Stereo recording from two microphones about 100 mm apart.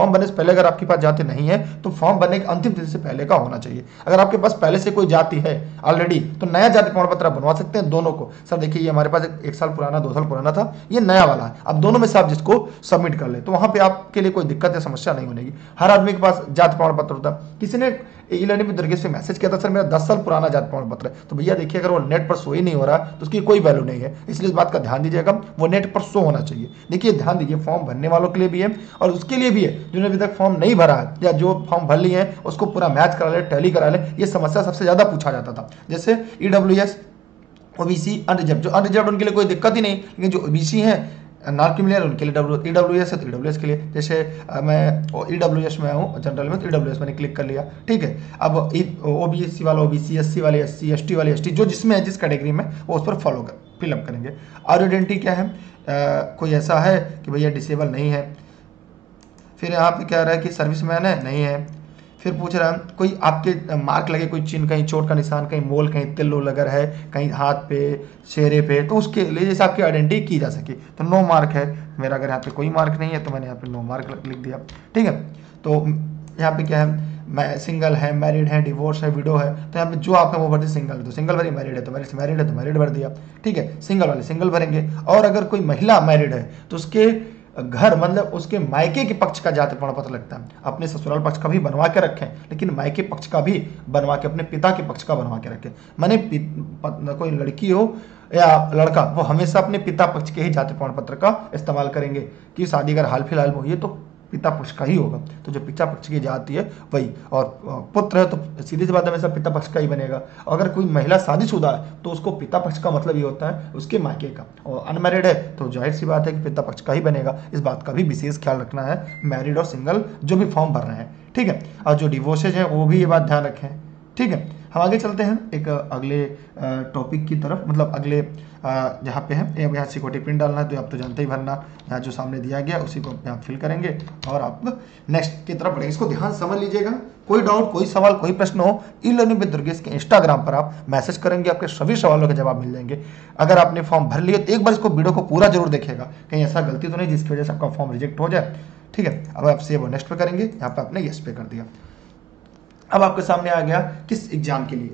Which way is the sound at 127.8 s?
10° left (ahead or behind).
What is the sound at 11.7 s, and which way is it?
Speech, 5° left (ahead or behind).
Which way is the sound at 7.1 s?
10° left (ahead or behind).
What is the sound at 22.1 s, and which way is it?
A man's voice, 5° left (ahead or behind).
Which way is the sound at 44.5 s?
10° left (ahead or behind).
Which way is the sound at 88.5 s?
30° left (ahead or behind).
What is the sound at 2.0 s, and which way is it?
A man's voice, 15° left (ahead or behind).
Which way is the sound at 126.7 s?
30° left (ahead or behind).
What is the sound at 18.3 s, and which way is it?
A man's voice, 25° left (ahead or behind).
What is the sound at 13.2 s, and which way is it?
A man's voice, 15° left (ahead or behind).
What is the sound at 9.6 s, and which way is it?
A man's voice, 15° left (ahead or behind).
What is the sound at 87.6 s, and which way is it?
A man's voice, 25° left (ahead or behind).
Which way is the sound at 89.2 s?
5° left (ahead or behind).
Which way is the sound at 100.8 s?
15° left (ahead or behind).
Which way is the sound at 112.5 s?
35° left (ahead or behind).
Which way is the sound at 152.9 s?
Centre (ahead or behind).